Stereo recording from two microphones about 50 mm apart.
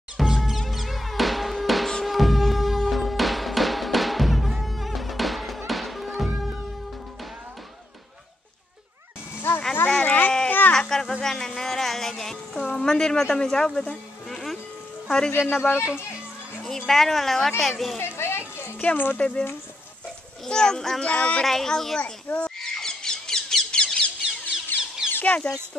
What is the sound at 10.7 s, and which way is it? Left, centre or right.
Music, centre.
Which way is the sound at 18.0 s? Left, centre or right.
Left.